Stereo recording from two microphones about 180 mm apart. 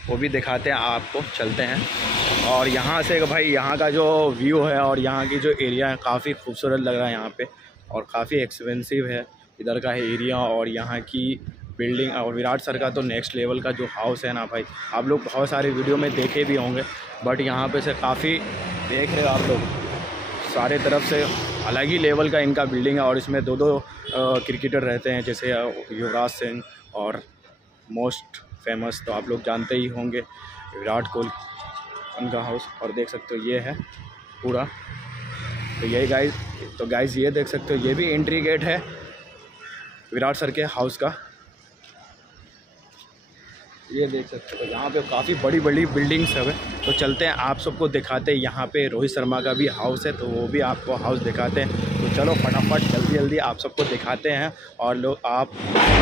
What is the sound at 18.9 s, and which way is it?
Speech, 20° right (ahead or behind).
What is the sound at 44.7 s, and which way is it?
Speech, 30° right (ahead or behind).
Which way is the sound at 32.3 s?
20° right (ahead or behind).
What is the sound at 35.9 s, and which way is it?
Speech, 15° right (ahead or behind).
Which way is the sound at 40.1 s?
10° right (ahead or behind).